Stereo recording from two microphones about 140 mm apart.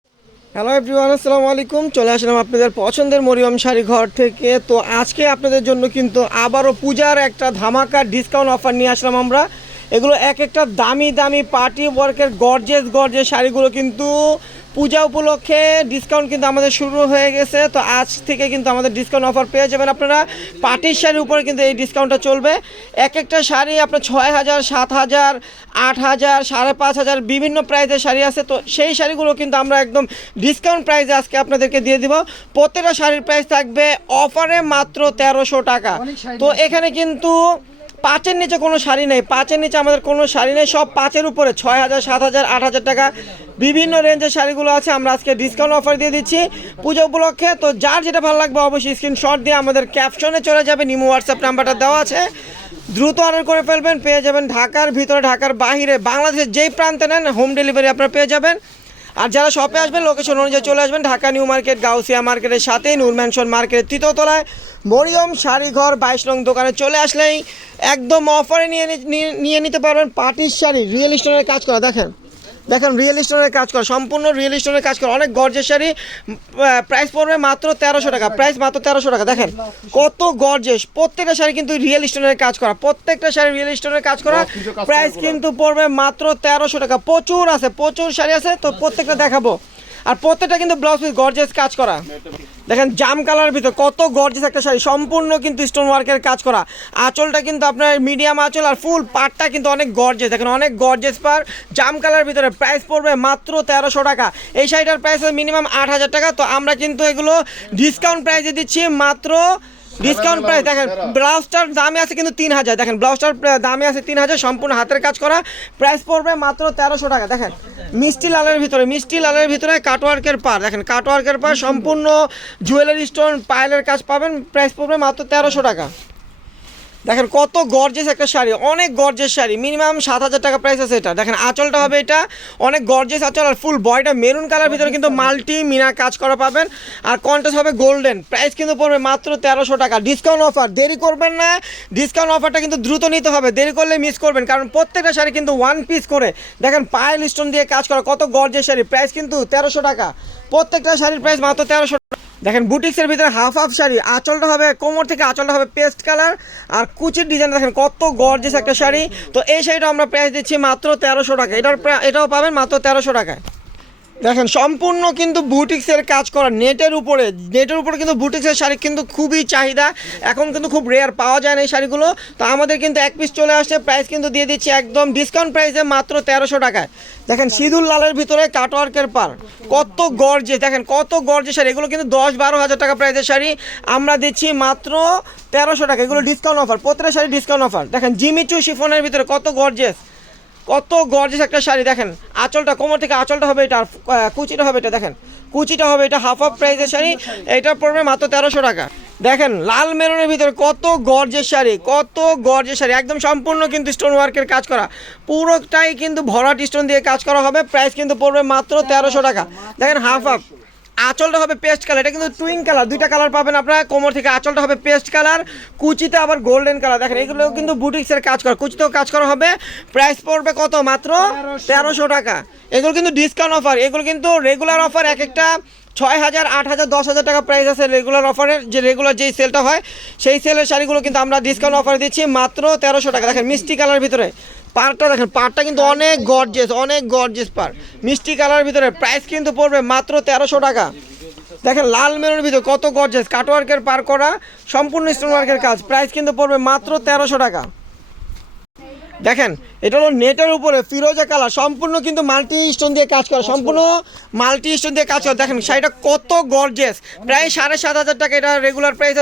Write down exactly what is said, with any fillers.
Hello everyone, আসসালামু আলাইকুম। চলে আসলাম আপনাদের পছন্দের মরিয়ম শাড়ি ঘর থেকে। তো আজকে আপনাদের জন্য কিন্তু আবারও পূজার একটা ধামাকা ডিসকাউন্ট অফার নিয়ে আসলাম আমরা। এগুলো এক একটা দামি দামি পার্টি ওয়ার্কের গর্জেস গর্জেস শাড়িগুলো কিন্তু পূজা উপলক্ষে ডিসকাউন্ট কিন্তু আমাদের শুরু হয়ে গেছে। তো আজ থেকে কিন্তু আমাদের ডিসকাউন্ট অফার পেয়ে যাবেন আপনারা। পার্টির শাড়ির উপরে কিন্তু এই ডিসকাউন্টটা চলবে। এক একটা শাড়ি আপনার ছয় হাজার সাত হাজার আট হাজার সাড়ে পাঁচ হাজার বিভিন্ন প্রাইসের শাড়ি আছে। তো সেই শাড়িগুলো কিন্তু আমরা একদম ডিসকাউন্ট প্রাইসে আজকে আপনাদেরকে দিয়ে দিব। প্রত্যেকটা শাড়ির প্রাইস থাকবে অফারে মাত্র তেরোশো টাকা। তো এখানে কিন্তু পাঁচের নিচে কোনো শাড়ি নেই, পাঁচের নিচে আমাদের কোনো শাড়ি নেই, সব পাঁচের উপরে ছয় হাজার সাত হাজার আট হাজার টাকা বিভিন্ন রেঞ্জের শাড়িগুলো আছে। আমরা আজকে ডিসকাউন্ট অফার দিয়ে দিচ্ছি পুজো উপলক্ষে। তো যার যেটা ভালো লাগবে অবশ্যই স্ক্রিনশট দিয়ে আমাদের ক্যাপশনে চলে যাবে, নিমো হোয়াটসঅ্যাপ নাম্বারটা দেওয়া আছে, দ্রুত অর্ডার করে ফেলবেন। পেয়ে যাবেন ঢাকার ভিতরে, ঢাকার বাহিরে, বাংলাদেশের যেই প্রান্তে নেন হোম ডেলিভারি আপনারা পেয়ে যাবেন। আর যারা শপে আসবেন লোকেশন অনুযায়ী চলে আসবেন। ঢাকা নিউ মার্কেট, গাউসিয়া মার্কেটের সাথেই নূর ম্যানশন মার্কেটের তৃতীয়তলায় মরিয়ম শাড়িঘর বাইশ নং দোকানে চলে আসলেই একদম অফারে নিয়ে নিয়ে নিতে পারবেন পার্টির শাড়ি। রিয়েল স্টোনের কাজ করা, দেখেন দেখেন রিয়েল স্টোনের কাজ করা, সম্পূর্ণ রিয়েল স্টোনের কাজ করা, অনেক গর্জেস শাড়ি। প্রাইস পড়বে মাত্র তেরোশো টাকা, প্রাইস মাত্র তেরোশো টাকা। দেখেন কত গর্জেস, প্রত্যেকটা শাড়ি কিন্তু রিয়েল স্টোনের কাজ করা, প্রত্যেকটা শাড়ি রিয়েল স্টোনের কাজ করা। প্রাইস কিন্তু পড়বে মাত্র তেরোশো টাকা। প্রচুর আছে, প্রচুর শাড়ি আছে, তো প্রত্যেকটা দেখাবো। আর প্রত্যেকটা কিন্তু ব্লাউজ পিস গর্জেস কাজ করা। দেখেন জাম কালারের ভিতর কত গর্জেস একটা শাড়ি, সম্পূর্ণ কিন্তু স্টোন ওয়ার্কের কাজ করা। আঁচলটা কিন্তু আপনার মিডিয়াম আঁচল, আর ফুল পাটটা কিন্তু অনেক গর্জেস। দেখেন অনেক গর্জেস পার, জাম কালারের ভিতরে। প্রাইস পড়বে মাত্র তেরোশো টাকা। এই শাড়িটার প্রাইস মিনিমাম আট হাজার টাকা। তো আমরা কিন্তু এগুলো ডিসকাউন্ট প্রাইসে দিচ্ছি মাত্র ডিসকাউন্ট প্রাইস। দেখেন ব্লাউজটার দামে আছে কিন্তু তিন হাজার, দেখেন ব্লাউজটার দামে আছে তিন হাজার, সম্পূর্ণ হাতের কাজ করা। প্রাইস পড়বে মাত্র তেরোশো টাকা। দেখেন মিষ্টি লালের ভিতরে, মিষ্টি লালের ভিতরে কাটওয়ার্কের পার, দেখেন কাটওয়ার্কের পার, সম্পূর্ণ জুয়েলারি স্টোন পায়েলের কাজ পাবেন। প্রাইস পড়বে মাত্র তেরোশো টাকা। দেখেন কত গর্জেস একটা শাড়ি, অনেক গর্জেস শাড়ি, মিনিমাম সাত হাজার টাকা প্রাইস আছে এটা। দেখেন আঁচলটা হবে এটা অনেক গর্জেস আঁচল, আর ফুল বডিটা মেরুন কালার ভিতরে কিন্তু মাল্টি মিনা কাজ করা পাবেন। আর কন্ট্রাস্ট হবে গোল্ডেন। প্রাইস কিন্তু পড়বে মাত্র তেরোশো টাকা। ডিসকাউন্ট অফার, দেরি করবেন না, ডিসকাউন্ট অফারটা কিন্তু দ্রুত নিতে হবে, দেরি করলে মিস করবেন। কারণ প্রত্যেকটা শাড়ি কিন্তু ওয়ান পিস করে, দেখেন পায়েল স্টোন দিয়ে কাজ করা, কত গর্জেস শাড়ি। প্রাইস কিন্তু তেরোশো টাকা, প্রত্যেকটা শাড়ির প্রাইস মাত্র তেরোশো টাকা। দেখেন বুটিক্সের ভিতরে হাফ হাফ শাড়ি, আঁচলটা হবে কোমর থেকে আঁচলটা হবে পেস্ট কালার, আর কুচির ডিজাইন দেখেন কত গর্জেস একটা শাড়ি। তো এই শাড়িটা আমরা প্রাইস দিচ্ছি মাত্র তেরোশো টাকা। এটার এটাও পাবেন মাত্র তেরোশো টাকায়। দেখেন সম্পূর্ণ কিন্তু বুটিক্সের কাজ করা, নেটের উপরে, নেটের উপরে কিন্তু বুটিক্সের শাড়ি কিন্তু খুবই চাহিদা, এখন কিন্তু খুব রেয়ার পাওয়া যায় না এই শাড়িগুলো। তো আমাদের কিন্তু এক পিস চলে আসছে, প্রাইস কিন্তু দিয়ে দিচ্ছি একদম ডিসকাউন্ট প্রাইসে মাত্র তেরোশো টাকায়। দেখেন সিঁদুর লালের ভিতরে কাটওয়ার্কের পার, কত গর্জেস, দেখেন কত গর্জেস শাড়ি। এগুলো কিন্তু দশ বারো হাজার টাকা প্রাইসের শাড়ি, আমরা দিচ্ছি মাত্র তেরোশো টাকা। এগুলো ডিসকাউন্ট অফার, প্রত্যেকটা শাড়ি ডিসকাউন্ট অফার। দেখেন জিমিচু শিফনের ভিতরে কত গর্জেস, কত গর্জেস একটা শাড়ি। দেখেন আঁচলটা কোমর থেকে আঁচলটা হবে এটা, কুচিটা হবে এটা, দেখেন কুচিটা হবে এটা, হাফ হাফ প্রাইসের শাড়ি। এটা পড়বে মাত্র তেরোশো টাকা। দেখেন লাল মেরুনের ভিতরে কত গর্জেস শাড়ি, কত গর্জেস শাড়ি, একদম সম্পূর্ণ কিন্তু স্টোন ওয়ার্কের কাজ করা, পুরোটাই কিন্তু ভরাট স্টোন দিয়ে কাজ করা হবে। প্রাইস কিন্তু পড়বে মাত্র তেরোশো টাকা। দেখেন হাফ হাফ, আঁচলটা হবে পেস্ট কালার, এটা কিন্তু টুইন কালার, দুইটা কালার পাবেন আপনারা। কোমর থেকে আঁচলটা হবে পেস্ট কালার, কুচিতে আবার গোল্ডেন কালার। দেখেন এগুলো কিন্তু বুটিক্সের কাজ করা, কুচিতেও কাজ করা হবে। প্রাইস পড়বে কত, মাত্র তেরোশো টাকা। এগুলো কিন্তু ডিসকাউন্ট অফার, এগুলো কিন্তু রেগুলার অফার। এক একটা ছয় হাজার আট হাজার দশ হাজার টাকা প্রাইস আছে রেগুলার অফারের, যে রেগুলার যেই সেলটা হয় সেই সেলের শাড়িগুলো কিন্তু আমরা ডিসকাউন্ট অফার দিচ্ছি মাত্র তেরোশো টাকা। দেখেন মিষ্টি কালারের ভিতরে পাড়টা, দেখেন পাড়টা কিন্তু অনেক গর্জেস, অনেক গর্জেস পাড়, মিষ্টি কালারের ভিতরে। প্রাইস কিন্তু পড়বে মাত্র তেরোশো টাকা। দেখেন লাল মেরুনের ভিতরে কত গর্জেস, কাটওয়ার্কের পার করা, সম্পূর্ণ স্টোন ওয়ার্কের কাজ। প্রাইস কিন্তু পড়বে মাত্র তেরোশো টাকা। দেখেন এটা হলো নেটের উপরে ফিরোজা কালার, সম্পূর্ণ কিন্তু মাল্টি স্টোন দিয়ে কাজ করা, সম্পূর্ণ মাল্টি স্টোন দিয়ে কাজ করা। দেখেন শাড়িটা কত গর্জেস, প্রায় সাড়ে সাত হাজার টাকা এটা রেগুলার প্রাইস।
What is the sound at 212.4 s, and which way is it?
Speech, 20° left (ahead or behind).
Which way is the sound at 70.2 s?
25° left (ahead or behind).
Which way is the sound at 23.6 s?
10° left (ahead or behind).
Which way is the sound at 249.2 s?
5° left (ahead or behind).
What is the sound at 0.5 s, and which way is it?
Speech, 15° left (ahead or behind).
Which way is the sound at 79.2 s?
10° left (ahead or behind).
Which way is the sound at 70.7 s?
30° left (ahead or behind).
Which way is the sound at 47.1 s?
15° left (ahead or behind).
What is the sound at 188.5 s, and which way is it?
Speech, 15° left (ahead or behind).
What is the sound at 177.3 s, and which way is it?
Speech, 20° left (ahead or behind).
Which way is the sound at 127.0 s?
10° left (ahead or behind).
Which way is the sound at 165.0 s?
Centre (ahead or behind).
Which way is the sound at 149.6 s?
35° left (ahead or behind).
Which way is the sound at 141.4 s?
5° left (ahead or behind).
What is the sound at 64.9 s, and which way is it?
Speech, 25° left (ahead or behind).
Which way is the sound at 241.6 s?
15° left (ahead or behind).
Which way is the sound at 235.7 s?
5° left (ahead or behind).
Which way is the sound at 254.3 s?
10° left (ahead or behind).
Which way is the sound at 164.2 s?
Centre (ahead or behind).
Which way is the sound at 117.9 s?
20° left (ahead or behind).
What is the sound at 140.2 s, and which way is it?
Speech, 15° left (ahead or behind).